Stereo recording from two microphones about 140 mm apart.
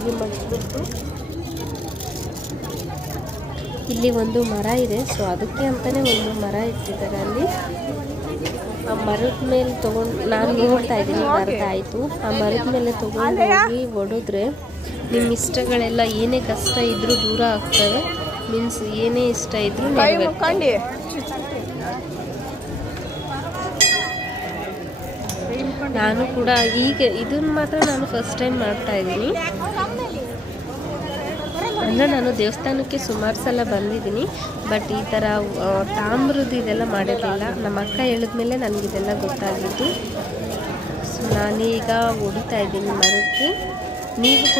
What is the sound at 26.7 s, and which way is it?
Speech, 15° right (ahead or behind).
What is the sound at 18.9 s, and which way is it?
A woman's voice, centre (ahead or behind).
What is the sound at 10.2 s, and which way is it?
A woman's voice, 10° right (ahead or behind).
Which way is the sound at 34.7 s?
Centre (ahead or behind).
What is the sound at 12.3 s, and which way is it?
A woman's voice, 15° right (ahead or behind).